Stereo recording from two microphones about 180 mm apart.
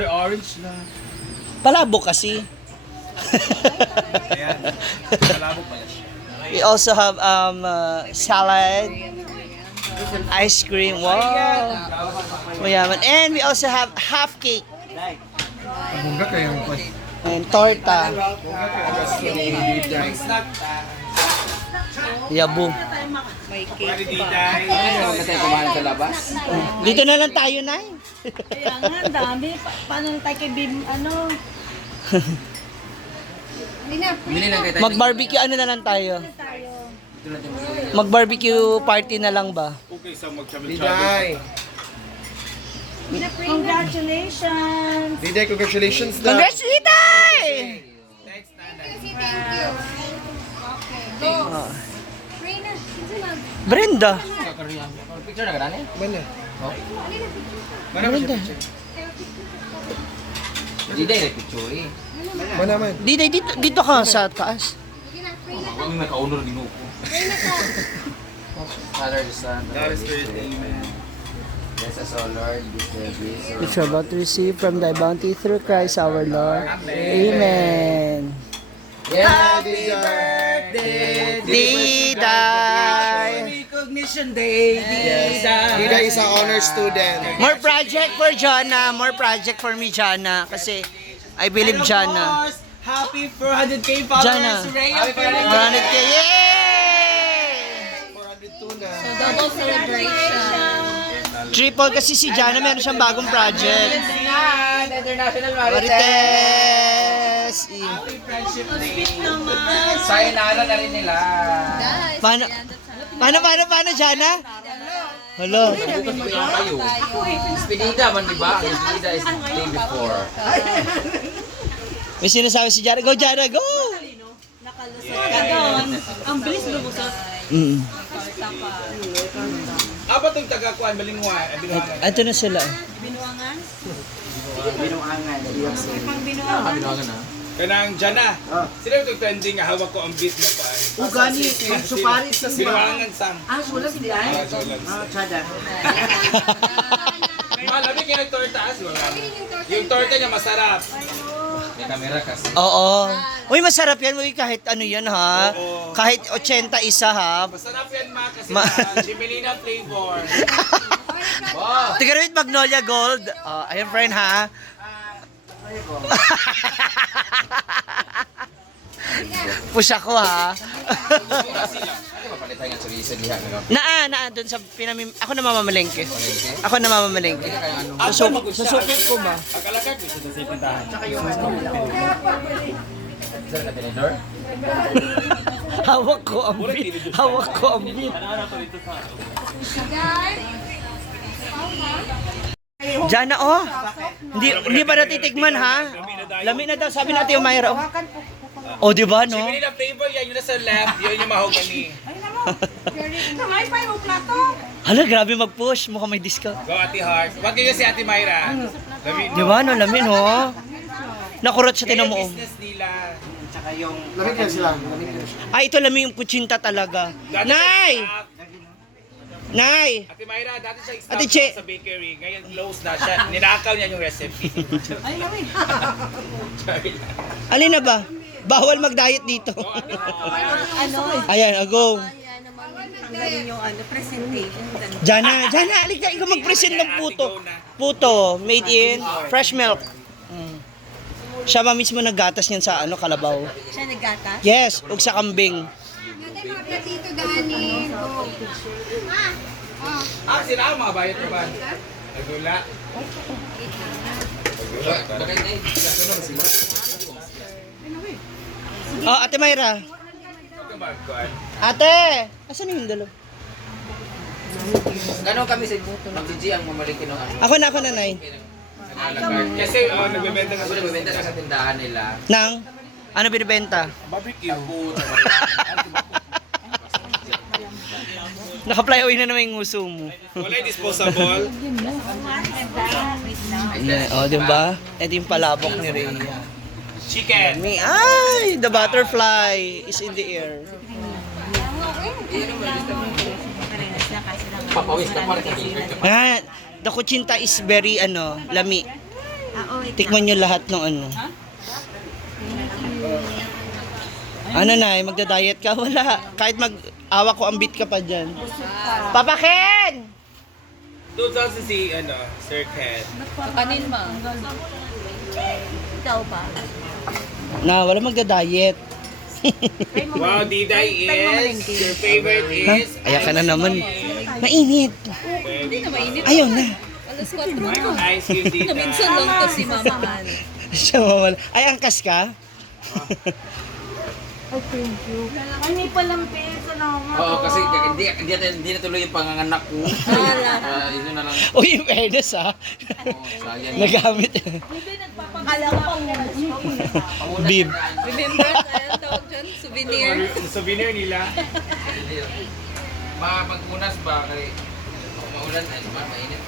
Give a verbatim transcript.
Orange na. Palabok kasi. Ayan. Palabok pala siya. We also have um uh, salad, ice cream. Wow. Mayaman. And we also have half cake. Bunga kayo po. And torta. Yabu. May cake pa. Ano ba tayo kumain sa labas? Dito na lang tayo, Nay. Kaya nga, dami. Pa paano tayo kay Bim, ano? Mag-barbecue ano na lang tayo? Mag-barbecue party na lang ba? Okay, so magsabi-sabi. Congratulations! Diday, congratulations na! Congrats, Diday! Thanks, Nanay. Thank you. Okay, go. Brenda, Brenda. Picture na gano'n eh? Brenda. Brenda. Diday, picture eh. Mana man? Diday, dito, dito ka sa taas. Huwag na ka-honor din ako. Father, the Son, the Holy Spirit, Amen. Bless us, O Lord, this day, which we are about to receive from Thy bounty through Christ our Lord. Amen. Happy birthday, Diday! Recognition Day, Diday! Diday is an honor student. More project for Jana. More project for me, Jana. Kasi I believe Jana. Happy four hundred K followers, Ray. four hundred K, yay! four hundred two na. So double celebration. Triple kasi si Jana, meron siyang bagong project. International Marites. Happy Friendship Day. Sayonara na rin nila. Paano, paano, paano, paano, Jana? Hello. Spinida man, diba? Spinida is the day before. May sinasabi si Jana. Go, Jana, go! Nakalusot ka doon. Ang bilis lumusot. Mm. Apa itong taga-kuan, Balingwa? Ito na sila. Binuangan? Binuangan. Pang binuangan. Binuangan na. Kanang Jana. Sila itong trending nga hawak ko ang beat na pa. Ugani, magsuparis sa sila. Binuangan sang. Ah, sulas di ay? Ah, sulas. Ah, tsada. Malamig yung torta. Yung torta niya masarap. May camera kasi. Oo. Uy, masarap yan. Uy, kahit ano yan ha. Oo. Kahit eighty isa ha. Masarap yan ma kasi Ma Jimelina flavor. Wow. Tigarawit Magnolia Gold. Oh, ayun friend ha. Push ako ha. Naa, naa doon sa pinamim... Ako na mamamalengke. Ako na mamamalengke. Susukit ko ba? Pagkalagay ko sa sipuntahan. Saan ka tinidor? Hawak ko ang beat. Hawak ko ang beat. Diyan na oh. Hindi hindi pa natitikman ha. Lami na daw sabi natin yung Mayra. Oh, di ba no? Si Manila flavor yan yung nasa left, yun yung mahogany. Ay naman. Kamay pa yung plato. Hala, grabe mag-push. Mukhang may discount. Go Ate Heart. Wag kayo si Ate Mayra. Di ba no? Lami no. Nakurot siya tinan mo. Kaya business nila. Tsaka yung lamig yan sila. Ay, ito lami yung kutsinta talaga. Nay! Nay! Ate Mayra, dati siya staff che- sa bakery. Ngayon close na siya. Ninakaw niya yung recipe. Ay, namin. Alin na ba? Bawal mag-diet dito. Oh, ano? Ayan, go. Tanggalin yung ano, presentation. Jana, Jana, alik na. Ikaw mag-present ng puto. Puto, made in fresh milk. Mm. Siya ba mismo naggatas niyan sa ano, kalabaw? Siya naggatas? Yes, ug sa kambing. Dito gani. Ah, sila ang mga bayot naman. Nagula. Oh, Ate Mayra. Ate, asan yung dalaw? Gano'n kami sa mag-G ang mamalikin ng ano? Ako na, ako na, Nay. Kasi oh, nagbebenta ka nagbebenta ka sa tindahan nila. Nang? Ano binibenta? Barbecue. Naka-fly away na naman yung nguso mo. Wala yung disposable. O, diba? Ito yung palabok ni Rhea. Chicken. Ay, the butterfly is in the air. Ah, the kutsinta is very, ano, lami. Tikman nyo lahat ng ano. Ano na, magda-diet ka? Wala. Kahit mag-awa ko, ambit ka pa dyan. Papa Ken! two thousand si, ano, Sir Ken. Kanin ma. Ikaw ba? Na, wala magda-diet. Wow, Diday is, your favorite is... Ayan ka na naman. Mainit. Hindi na mainit. Ayaw na. Alas kwatro mo. Ice cream, Dida. Minsan lang to si Mama Man. Siya mama. Ay, angkas ka? Oh, thank you. Ay, may palampin. Salamat. Oo, kasi hindi, hindi, hindi natuloy yung panganganak ko. Ah, yun na lang. Uy, yung fairness ha. Oo, sayang. Nagamit. Hindi, nagpapakala ko pang bib. Remember, ayun tawag dyan? Souvenir. Souvenir nila. Mga pagpunas ba? Kaya maulan na, mainit.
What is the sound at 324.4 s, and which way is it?
Speech, 50° left (ahead or behind).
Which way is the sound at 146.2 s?
45° left (ahead or behind).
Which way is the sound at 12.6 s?
15° left (ahead or behind).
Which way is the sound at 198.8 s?
30° left (ahead or behind).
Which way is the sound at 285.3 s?
25° left (ahead or behind).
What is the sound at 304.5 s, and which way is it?
A man's voice, 35° left (ahead or behind).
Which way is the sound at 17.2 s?
35° left (ahead or behind).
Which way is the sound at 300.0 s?
40° left (ahead or behind).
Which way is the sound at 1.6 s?
30° left (ahead or behind).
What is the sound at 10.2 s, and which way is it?
Speech, 15° left (ahead or behind).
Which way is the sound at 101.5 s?
40° left (ahead or behind).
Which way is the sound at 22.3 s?
20° left (ahead or behind).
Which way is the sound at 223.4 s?
55° left (ahead or behind).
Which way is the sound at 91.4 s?
20° left (ahead or behind).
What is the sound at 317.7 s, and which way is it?
Speech, 45° left (ahead or behind).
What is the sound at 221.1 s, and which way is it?
A man's voice, 45° left (ahead or behind).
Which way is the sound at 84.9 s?
65° left (ahead or behind).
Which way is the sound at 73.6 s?
20° right (ahead or behind).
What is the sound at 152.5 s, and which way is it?
A man's voice, 25° left (ahead or behind).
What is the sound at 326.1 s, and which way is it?
Speech, 50° left (ahead or behind).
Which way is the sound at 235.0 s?
60° left (ahead or behind).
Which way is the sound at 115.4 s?
45° left (ahead or behind).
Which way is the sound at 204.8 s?
30° left (ahead or behind).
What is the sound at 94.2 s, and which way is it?
Speech, 30° left (ahead or behind).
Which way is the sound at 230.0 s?
20° left (ahead or behind).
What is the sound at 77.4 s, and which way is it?
Speech, 15° right (ahead or behind).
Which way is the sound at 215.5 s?
40° left (ahead or behind).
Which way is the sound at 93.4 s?
75° left (ahead or behind).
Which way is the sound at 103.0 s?
40° left (ahead or behind).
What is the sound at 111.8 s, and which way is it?
Speech, 70° left (ahead or behind).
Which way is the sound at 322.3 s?
55° left (ahead or behind).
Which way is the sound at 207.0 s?
50° left (ahead or behind).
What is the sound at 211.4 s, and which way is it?
A man's voice, 25° left (ahead or behind).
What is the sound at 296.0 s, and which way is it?
A man's voice, 45° left (ahead or behind).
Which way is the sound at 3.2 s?
30° left (ahead or behind).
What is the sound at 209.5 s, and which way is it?
Speech, 20° left (ahead or behind).